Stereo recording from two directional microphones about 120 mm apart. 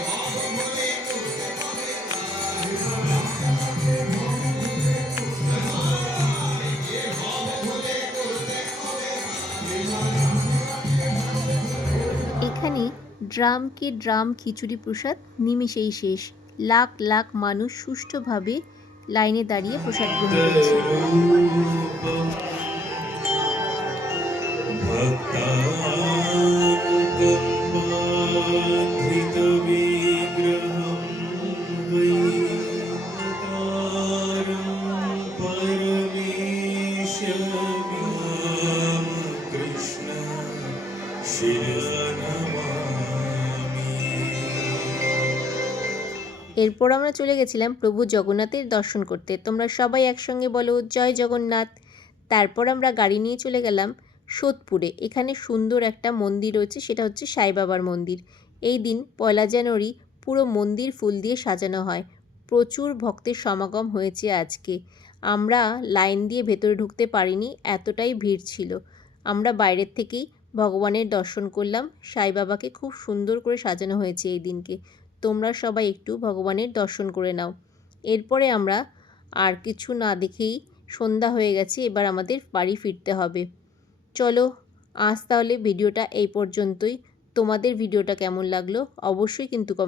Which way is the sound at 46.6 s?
35° left (ahead or behind).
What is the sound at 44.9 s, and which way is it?
Music, 25° right (ahead or behind).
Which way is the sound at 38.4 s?
30° right (ahead or behind).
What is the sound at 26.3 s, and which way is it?
Music, 25° right (ahead or behind).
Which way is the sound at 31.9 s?
25° right (ahead or behind).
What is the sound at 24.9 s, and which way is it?
Speech, 25° right (ahead or behind).